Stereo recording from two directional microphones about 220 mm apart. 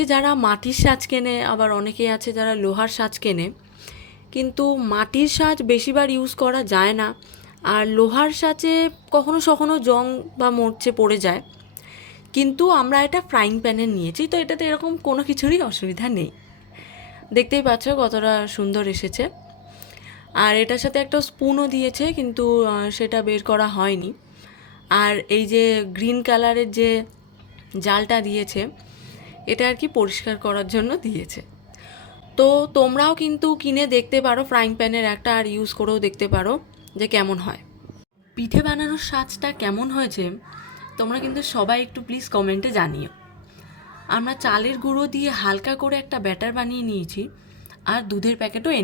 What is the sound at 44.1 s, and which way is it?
Speech, 45° left (ahead or behind).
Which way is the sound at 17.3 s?
50° left (ahead or behind).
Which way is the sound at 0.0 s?
50° left (ahead or behind).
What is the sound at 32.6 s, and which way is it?
Speech, 45° left (ahead or behind).